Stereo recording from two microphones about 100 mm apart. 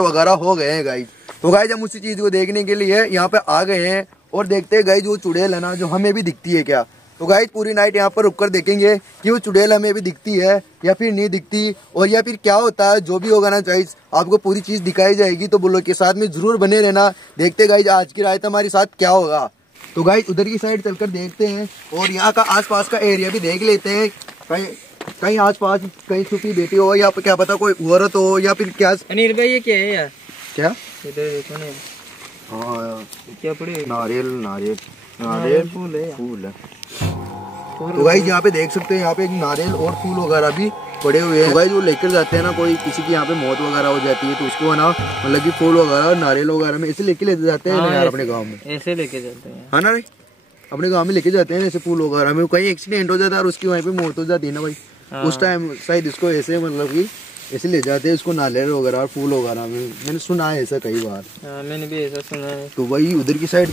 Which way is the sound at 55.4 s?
90° left.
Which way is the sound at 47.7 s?
10° left (ahead or behind).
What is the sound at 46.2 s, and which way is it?
Speech, 75° left (ahead or behind).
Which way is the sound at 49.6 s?
90° left.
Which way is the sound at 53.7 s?
30° left (ahead or behind).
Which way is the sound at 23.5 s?
35° left (ahead or behind).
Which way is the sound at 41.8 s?
45° left (ahead or behind).